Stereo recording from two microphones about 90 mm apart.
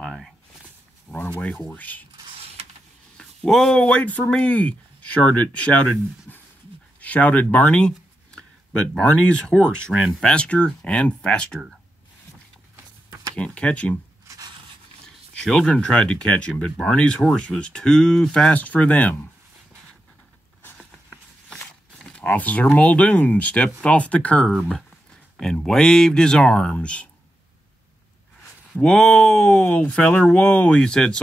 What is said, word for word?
my runaway horse. Whoa, wait for me, shouted, shouted, shouted Barney. But Barney's horse ran faster and faster. Can't catch him. Children tried to catch him, but Barney's horse was too fast for them. Officer Muldoon stepped off the curb and waved his arms. Whoa, old feller, whoa, he said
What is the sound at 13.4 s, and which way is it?
Speech, 10° left (ahead or behind).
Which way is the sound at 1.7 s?
15° left (ahead or behind).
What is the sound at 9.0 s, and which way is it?
Speech, 10° left (ahead or behind).